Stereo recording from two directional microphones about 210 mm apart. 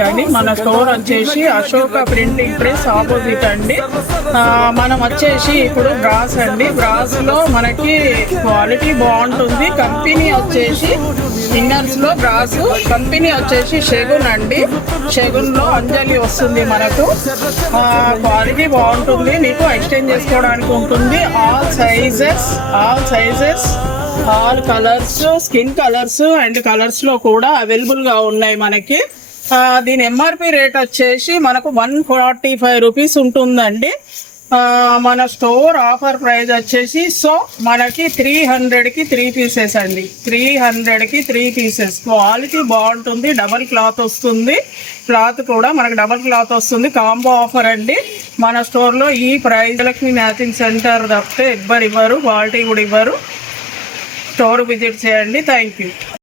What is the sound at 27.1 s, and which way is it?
Speech, 20° right (ahead or behind).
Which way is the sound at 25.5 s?
30° right (ahead or behind).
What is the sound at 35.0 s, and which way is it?
Speech, 10° right (ahead or behind).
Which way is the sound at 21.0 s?
Centre (ahead or behind).